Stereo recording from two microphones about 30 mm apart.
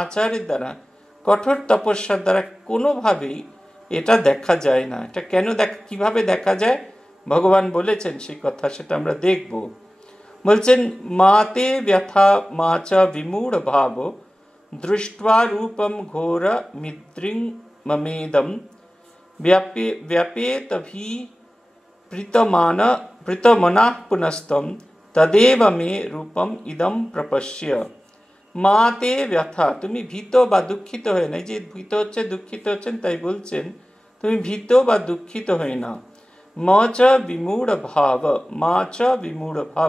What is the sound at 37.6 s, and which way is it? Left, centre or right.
Speech, left.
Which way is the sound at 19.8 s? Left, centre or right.
Left.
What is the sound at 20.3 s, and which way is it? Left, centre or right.
Speech, left.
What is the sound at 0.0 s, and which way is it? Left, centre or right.
Speech, left.